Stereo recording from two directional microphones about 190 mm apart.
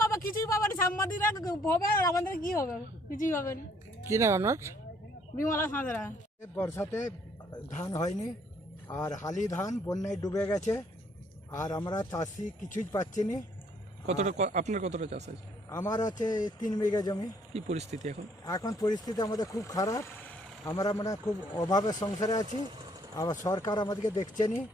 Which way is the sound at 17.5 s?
35° right (ahead or behind).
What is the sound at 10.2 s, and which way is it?
A man's voice, 15° left (ahead or behind).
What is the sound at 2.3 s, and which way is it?
A woman's voice, 45° left (ahead or behind).